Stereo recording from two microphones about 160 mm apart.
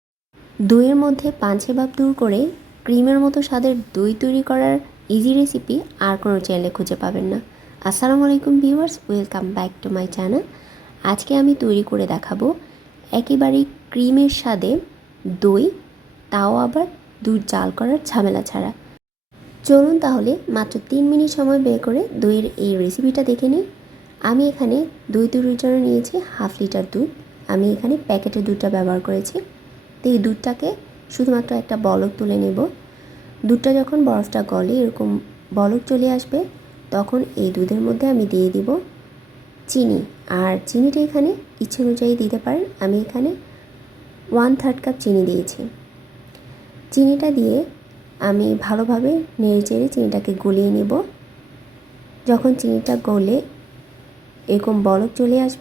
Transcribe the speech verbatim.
দইয়ের মধ্যে পাঞ্চে ভাব দূর করে ক্রিমের মতো স্বাদের দই তৈরি করার ইজি রেসিপি আর কোনো চ্যানেলে খুঁজে পাবেন না। আসসালামু আলাইকুম viewers, welcome back to my channel. আজকে আমি তৈরি করে দেখাবো একেবারেই ক্রিমের স্বাদে দই, তাও আবার দুধ জাল করার ঝামেলা ছাড়া। চলুন তাহলে মাত্র তিন মিনিট সময় বের করে দইয়ের এই রেসিপিটা দেখে নিই। আমি এখানে দই তৈরির জন্য নিয়েছি হাফ লিটার দুধ। আমি এখানে প্যাকেটের দুধটা ব্যবহার করেছি। তো এই দুধটাকে শুধুমাত্র একটা বলক তুলে নেব। দুধটা যখন বরফটা গলে এরকম বলক চলে আসবে, তখন এই দুধের মধ্যে আমি দিয়ে দিব চিনি। আর চিনিটা এখানে ইচ্ছে অনুযায়ী দিতে পারেন। আমি এখানে ওয়ান থার্ড কাপ চিনি দিয়েছি। চিনিটা দিয়ে আমি ভালোভাবে নেড়ে চেড়ে চিনিটাকে গলিয়ে নেব। যখন চিনিটা গলে এরকম বলক চলে আসবে,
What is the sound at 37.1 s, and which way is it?
A woman's voice, 20° right (ahead or behind).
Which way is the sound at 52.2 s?
20° right (ahead or behind).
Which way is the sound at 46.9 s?
20° right (ahead or behind).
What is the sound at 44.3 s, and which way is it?
A woman's voice, 15° right (ahead or behind).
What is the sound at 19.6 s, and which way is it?
A woman's voice, 20° right (ahead or behind).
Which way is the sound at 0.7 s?
20° right (ahead or behind).